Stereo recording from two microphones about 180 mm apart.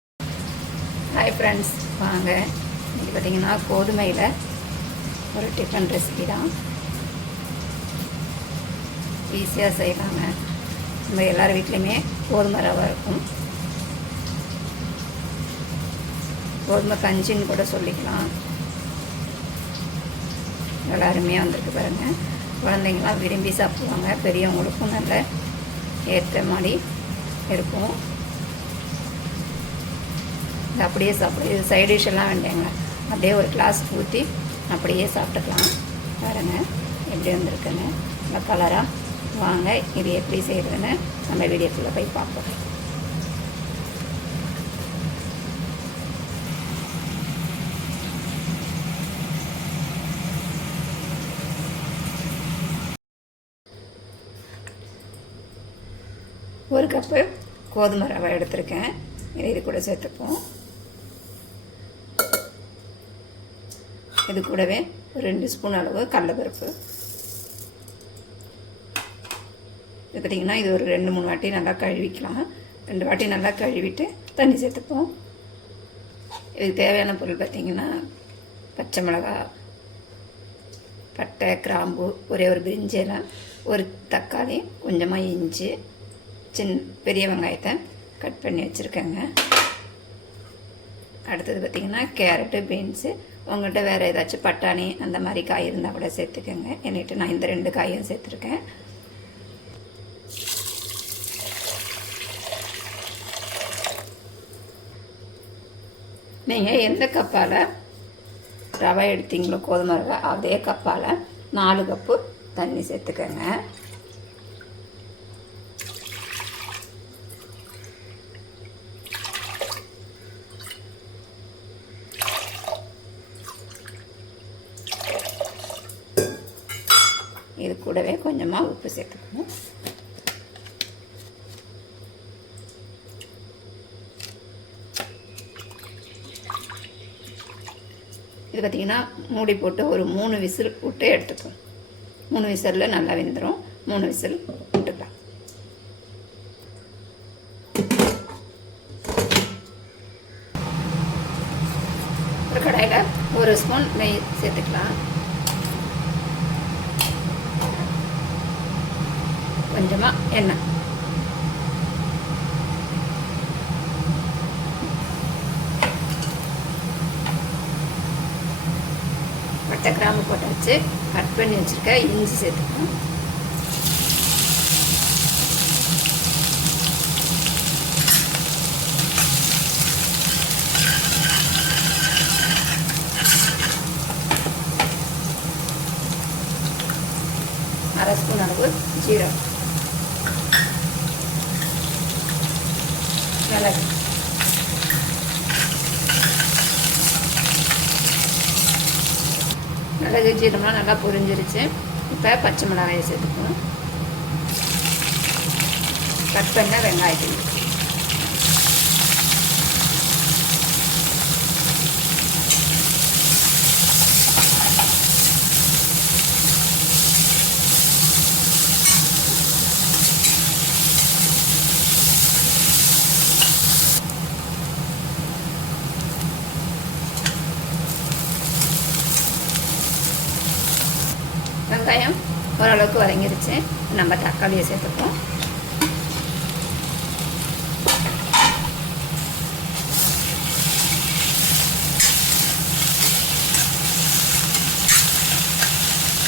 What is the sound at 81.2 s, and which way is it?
A woman's voice, 55° left (ahead or behind).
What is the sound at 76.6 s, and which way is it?
A woman's voice, 50° left (ahead or behind).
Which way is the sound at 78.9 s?
50° left (ahead or behind).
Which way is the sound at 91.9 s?
50° left (ahead or behind).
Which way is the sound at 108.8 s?
40° left (ahead or behind).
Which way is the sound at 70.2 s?
45° left (ahead or behind).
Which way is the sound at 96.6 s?
45° left (ahead or behind).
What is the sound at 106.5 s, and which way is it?
A woman's voice, 45° left (ahead or behind).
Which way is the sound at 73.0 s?
50° left (ahead or behind).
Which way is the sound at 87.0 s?
50° left (ahead or behind).